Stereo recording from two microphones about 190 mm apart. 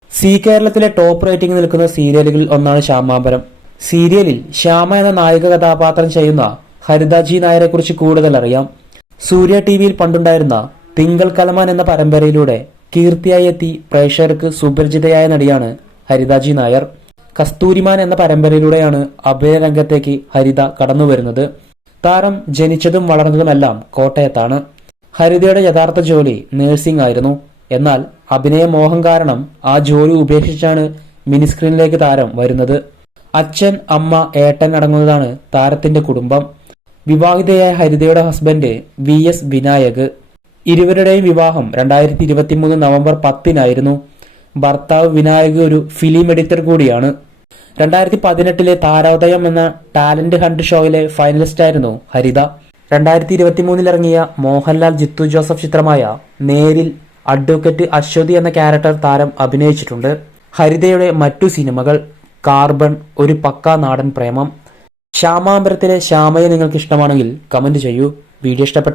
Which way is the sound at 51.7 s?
55° right (ahead or behind).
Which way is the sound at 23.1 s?
30° right (ahead or behind).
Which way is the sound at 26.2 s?
50° right (ahead or behind).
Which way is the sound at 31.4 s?
55° right (ahead or behind).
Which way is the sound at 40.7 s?
35° right (ahead or behind).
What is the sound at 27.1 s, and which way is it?
A man's voice, 25° right (ahead or behind).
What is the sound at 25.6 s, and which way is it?
A man's voice, 25° right (ahead or behind).